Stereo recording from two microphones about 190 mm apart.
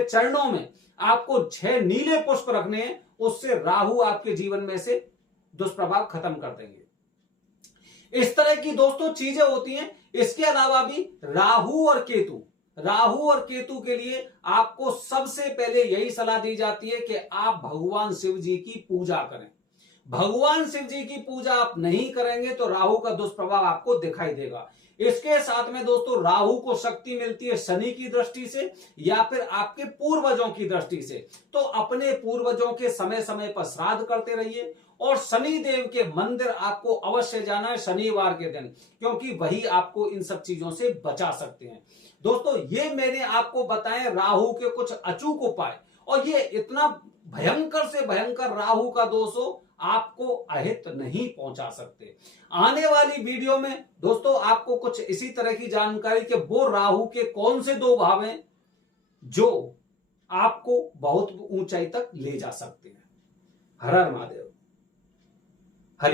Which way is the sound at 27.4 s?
20° left (ahead or behind).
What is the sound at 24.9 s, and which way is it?
Speech, 20° left (ahead or behind).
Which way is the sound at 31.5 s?
20° left (ahead or behind).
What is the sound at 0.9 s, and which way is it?
A man's voice, 20° left (ahead or behind).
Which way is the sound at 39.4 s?
20° left (ahead or behind).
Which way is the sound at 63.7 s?
15° left (ahead or behind).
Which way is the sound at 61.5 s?
20° left (ahead or behind).